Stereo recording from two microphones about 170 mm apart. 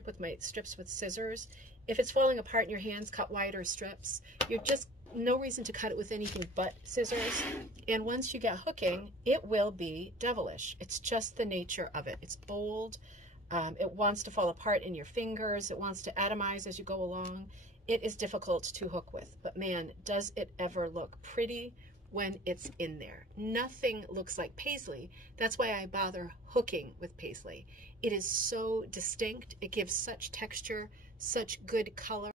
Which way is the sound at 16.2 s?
45° right (ahead or behind).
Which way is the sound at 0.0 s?
50° right (ahead or behind).